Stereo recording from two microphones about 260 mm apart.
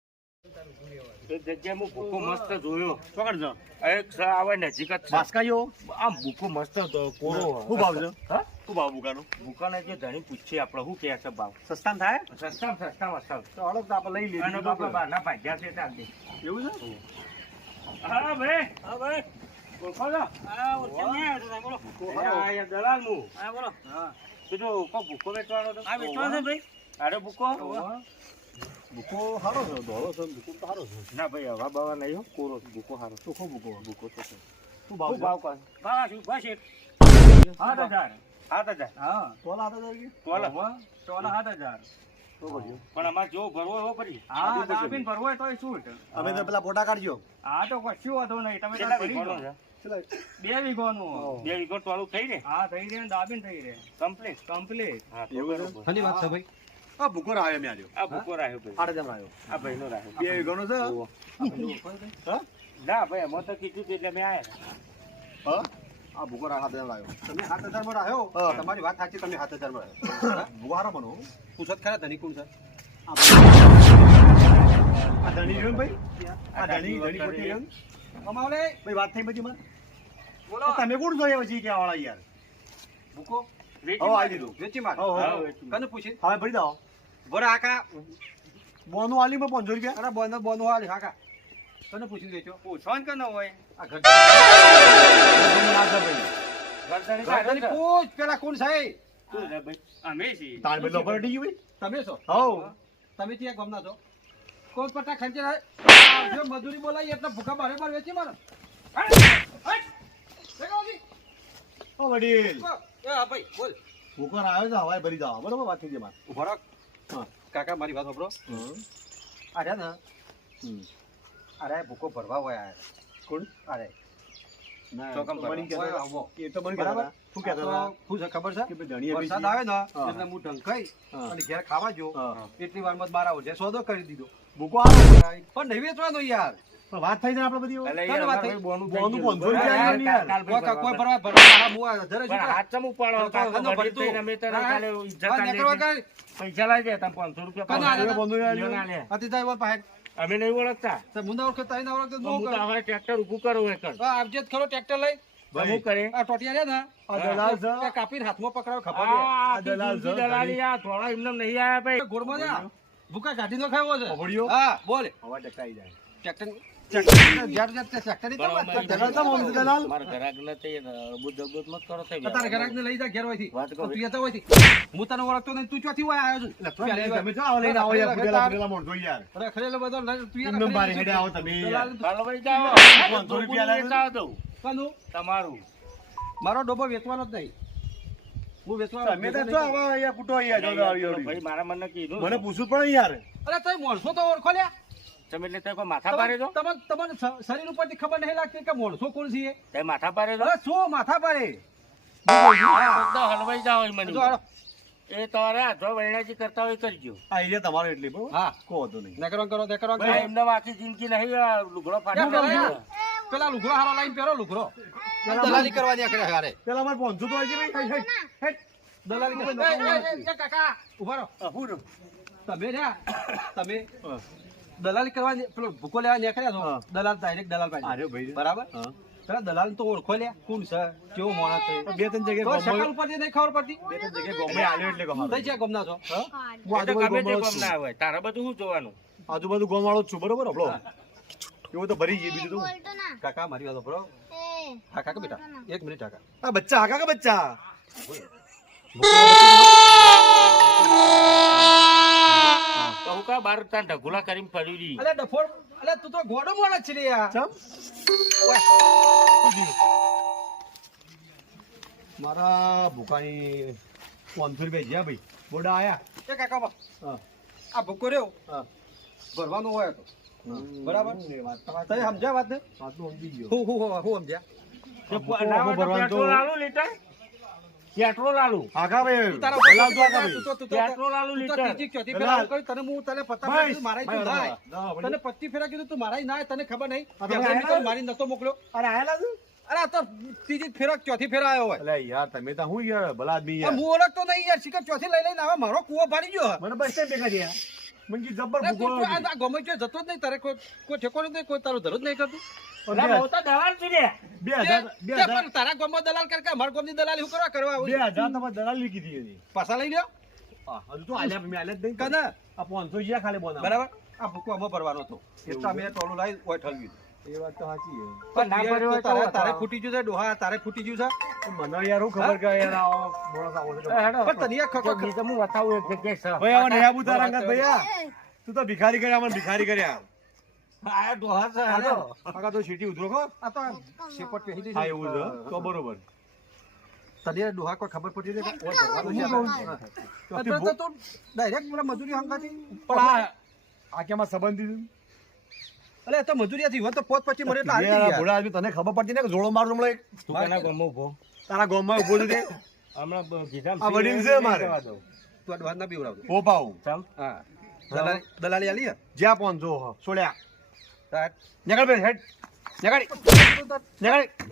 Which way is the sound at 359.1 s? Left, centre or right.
Centre.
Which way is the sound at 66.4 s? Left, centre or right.
Centre.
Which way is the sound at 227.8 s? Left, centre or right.
Centre.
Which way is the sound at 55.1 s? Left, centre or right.
Centre.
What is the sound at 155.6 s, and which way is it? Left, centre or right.
Speech, centre.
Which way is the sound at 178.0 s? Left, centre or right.
Centre.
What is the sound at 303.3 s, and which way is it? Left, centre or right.
Speech, centre.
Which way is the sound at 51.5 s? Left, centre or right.
Centre.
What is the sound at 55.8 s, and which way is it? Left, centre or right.
Speech, left.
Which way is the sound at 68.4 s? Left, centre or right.
Centre.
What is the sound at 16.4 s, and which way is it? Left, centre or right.
Speech, centre.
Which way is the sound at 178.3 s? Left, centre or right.
Right.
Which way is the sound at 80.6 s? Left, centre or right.
Centre.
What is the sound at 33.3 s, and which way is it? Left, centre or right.
Speech, centre.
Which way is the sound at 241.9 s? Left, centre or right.
Centre.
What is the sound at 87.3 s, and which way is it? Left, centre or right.
A man's voice, centre.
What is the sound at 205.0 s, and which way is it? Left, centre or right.
Speech, centre.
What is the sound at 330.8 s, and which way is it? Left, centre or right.
Speech, left.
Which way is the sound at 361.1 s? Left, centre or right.
Centre.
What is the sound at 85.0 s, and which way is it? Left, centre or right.
A man's voice, centre.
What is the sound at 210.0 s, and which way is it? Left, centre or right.
Speech, centre.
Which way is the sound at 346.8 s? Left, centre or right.
Centre.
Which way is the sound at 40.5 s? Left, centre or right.
Centre.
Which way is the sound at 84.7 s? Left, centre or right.
Centre.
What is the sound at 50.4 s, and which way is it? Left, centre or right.
Speech, centre.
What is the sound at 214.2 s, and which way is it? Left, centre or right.
Speech, centre.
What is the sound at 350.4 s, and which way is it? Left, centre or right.
Speech, left.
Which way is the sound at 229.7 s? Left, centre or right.
Centre.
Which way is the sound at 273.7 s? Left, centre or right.
Centre.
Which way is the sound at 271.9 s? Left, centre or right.
Centre.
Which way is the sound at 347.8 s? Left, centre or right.
Centre.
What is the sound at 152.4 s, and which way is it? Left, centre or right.
A man's voice, centre.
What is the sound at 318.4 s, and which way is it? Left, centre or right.
Speech, centre.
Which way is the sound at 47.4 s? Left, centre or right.
Centre.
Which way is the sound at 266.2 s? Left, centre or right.
Centre.